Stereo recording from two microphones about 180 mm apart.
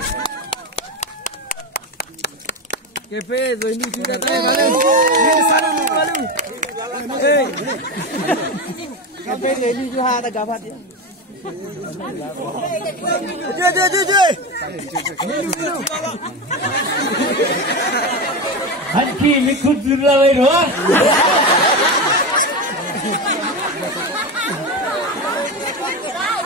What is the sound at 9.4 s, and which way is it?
Speech, 45° left (ahead or behind).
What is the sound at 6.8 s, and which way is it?
Speech, 25° right (ahead or behind).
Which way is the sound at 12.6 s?
50° left (ahead or behind).